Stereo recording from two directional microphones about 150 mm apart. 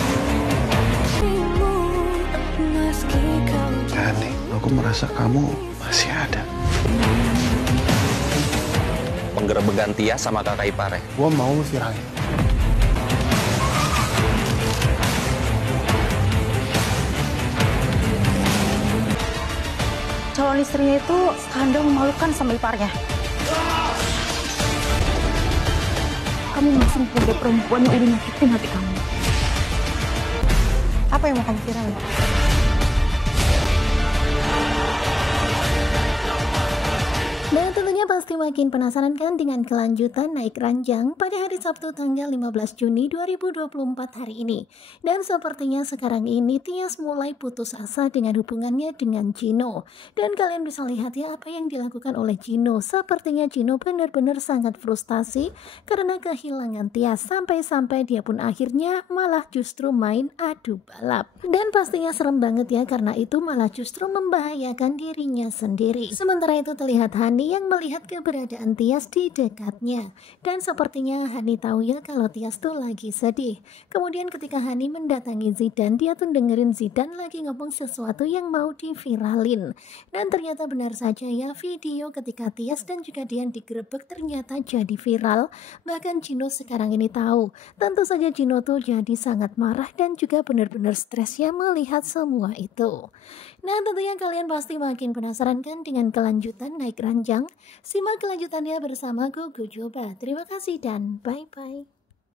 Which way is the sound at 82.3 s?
55° left (ahead or behind).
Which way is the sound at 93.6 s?
40° left (ahead or behind).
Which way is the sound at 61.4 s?
35° left (ahead or behind).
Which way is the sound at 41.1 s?
45° left (ahead or behind).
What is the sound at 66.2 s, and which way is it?
A woman's voice, 35° left (ahead or behind).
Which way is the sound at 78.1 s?
50° left (ahead or behind).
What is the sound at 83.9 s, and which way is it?
A woman's voice, 50° left (ahead or behind).